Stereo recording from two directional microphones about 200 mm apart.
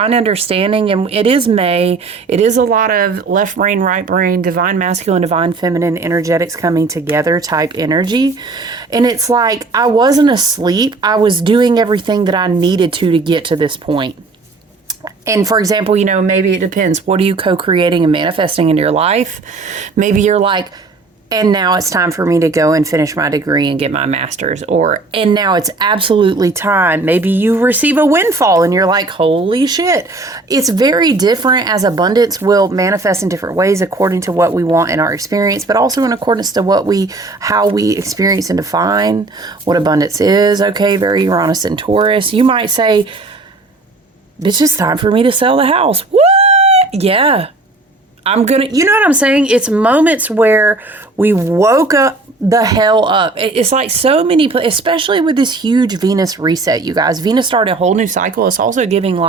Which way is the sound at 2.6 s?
50° right (ahead or behind).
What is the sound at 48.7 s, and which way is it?
Speech, 15° right (ahead or behind).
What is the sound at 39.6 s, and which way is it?
Speech, 20° right (ahead or behind).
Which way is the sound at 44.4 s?
20° right (ahead or behind).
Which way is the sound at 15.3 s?
20° right (ahead or behind).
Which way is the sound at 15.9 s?
35° right (ahead or behind).